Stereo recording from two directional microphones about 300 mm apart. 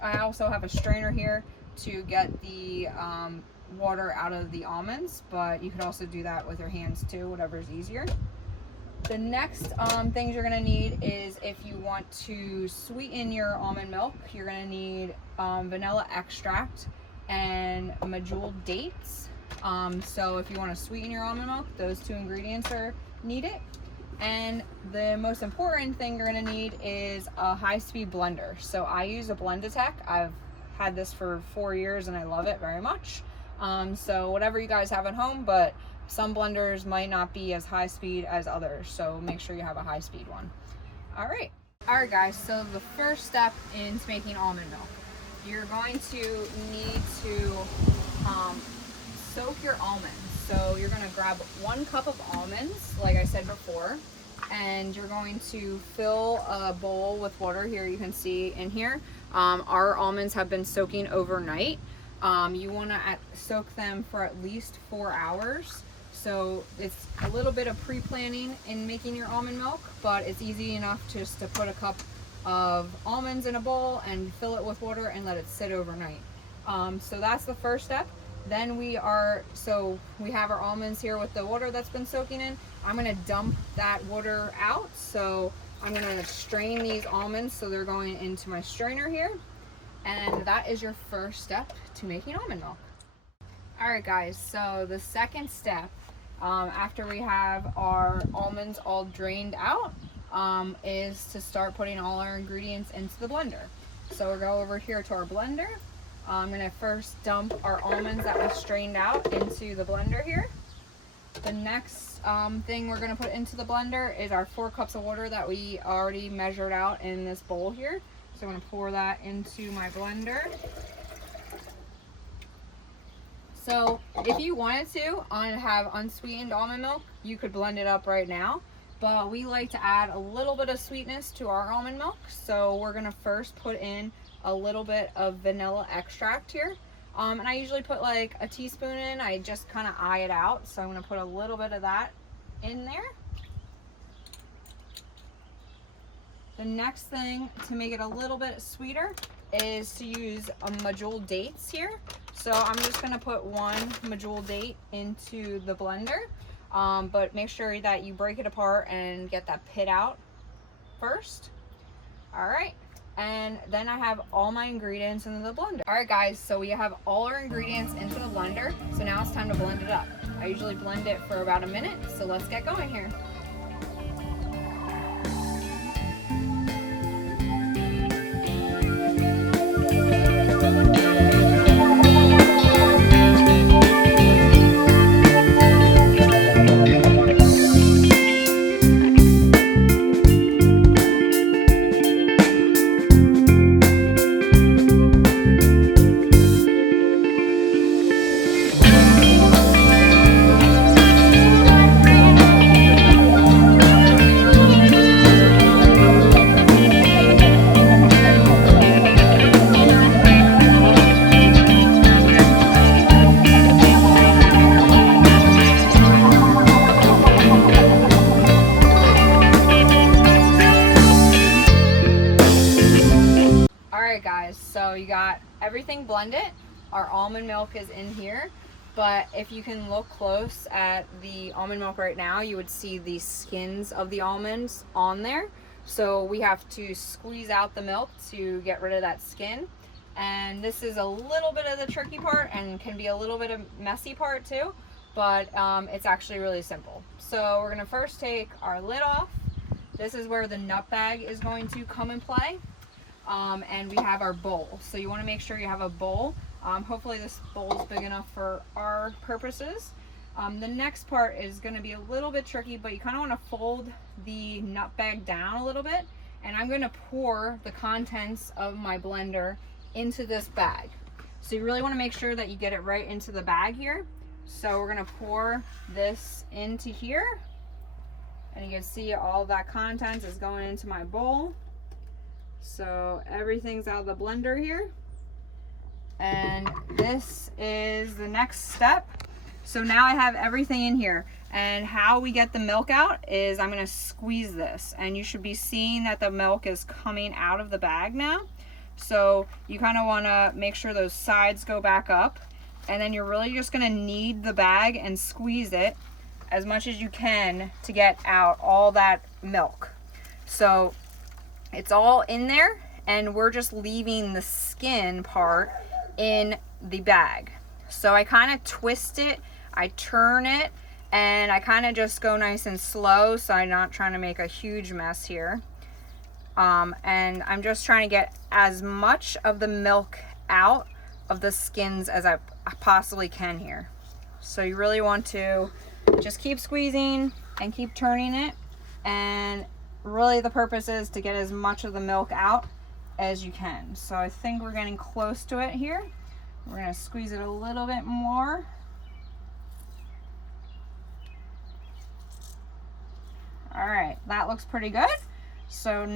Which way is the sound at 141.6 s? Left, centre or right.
Left.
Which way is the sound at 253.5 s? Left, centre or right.
Left.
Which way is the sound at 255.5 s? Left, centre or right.
Left.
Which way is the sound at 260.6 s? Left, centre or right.
Left.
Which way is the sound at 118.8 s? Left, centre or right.
Left.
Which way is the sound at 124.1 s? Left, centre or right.
Left.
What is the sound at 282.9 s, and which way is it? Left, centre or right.
Speech, left.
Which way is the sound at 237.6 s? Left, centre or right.
Left.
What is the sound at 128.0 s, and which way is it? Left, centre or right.
Speech, left.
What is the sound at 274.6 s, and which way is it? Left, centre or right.
Speech, left.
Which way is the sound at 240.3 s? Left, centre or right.
Left.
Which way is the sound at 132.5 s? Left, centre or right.
Left.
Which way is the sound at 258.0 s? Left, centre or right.
Centre.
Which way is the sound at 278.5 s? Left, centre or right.
Left.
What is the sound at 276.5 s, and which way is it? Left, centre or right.
Speech, left.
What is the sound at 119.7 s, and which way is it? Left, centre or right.
Speech, left.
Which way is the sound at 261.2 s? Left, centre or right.
Left.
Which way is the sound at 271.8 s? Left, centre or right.
Left.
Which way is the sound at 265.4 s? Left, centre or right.
Left.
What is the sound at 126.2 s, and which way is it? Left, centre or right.
Speech, centre.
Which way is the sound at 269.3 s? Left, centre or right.
Centre.